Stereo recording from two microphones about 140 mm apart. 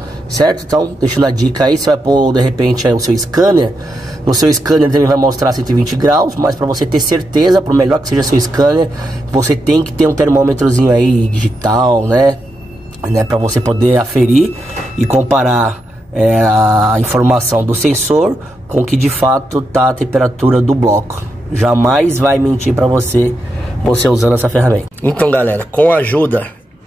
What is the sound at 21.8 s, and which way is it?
Speech, centre (ahead or behind).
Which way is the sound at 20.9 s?
20° right (ahead or behind).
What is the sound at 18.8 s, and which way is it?
Speech, centre (ahead or behind).